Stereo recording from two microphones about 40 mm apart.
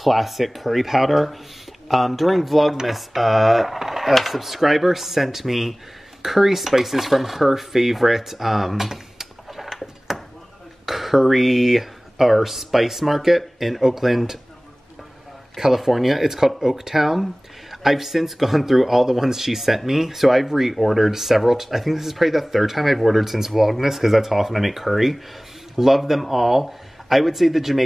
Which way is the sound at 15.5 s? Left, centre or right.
Centre.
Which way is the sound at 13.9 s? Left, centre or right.
Centre.